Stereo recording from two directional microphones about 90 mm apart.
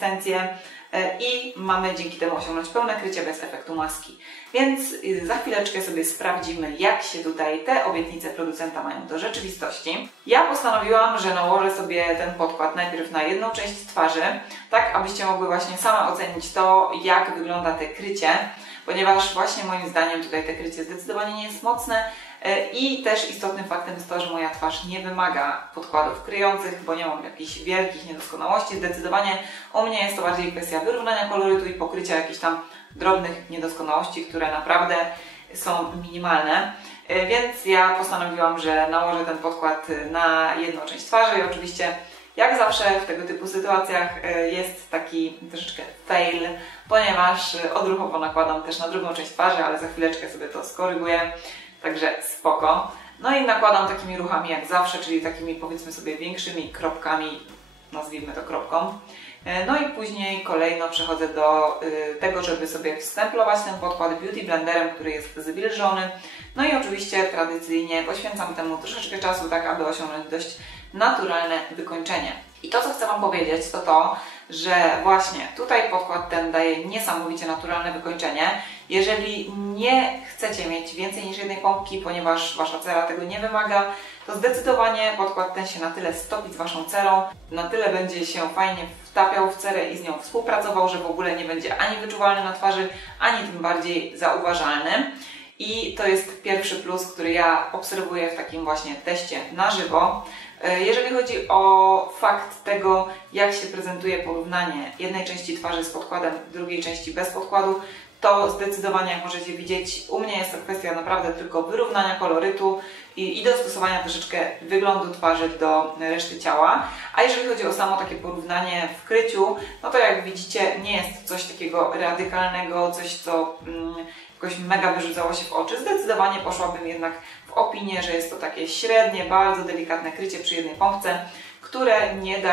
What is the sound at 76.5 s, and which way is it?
Speech, centre (ahead or behind).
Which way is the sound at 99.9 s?
10° left (ahead or behind).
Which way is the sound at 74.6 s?
5° left (ahead or behind).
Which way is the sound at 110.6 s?
5° left (ahead or behind).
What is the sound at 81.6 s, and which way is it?
Speech, centre (ahead or behind).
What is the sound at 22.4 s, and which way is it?
Speech, 5° right (ahead or behind).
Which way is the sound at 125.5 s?
5° right (ahead or behind).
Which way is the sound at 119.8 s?
Centre (ahead or behind).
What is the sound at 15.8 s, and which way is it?
Speech, centre (ahead or behind).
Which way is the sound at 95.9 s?
Centre (ahead or behind).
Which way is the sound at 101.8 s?
15° left (ahead or behind).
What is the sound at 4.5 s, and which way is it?
Speech, centre (ahead or behind).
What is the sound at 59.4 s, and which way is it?
Speech, centre (ahead or behind).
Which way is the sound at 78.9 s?
Centre (ahead or behind).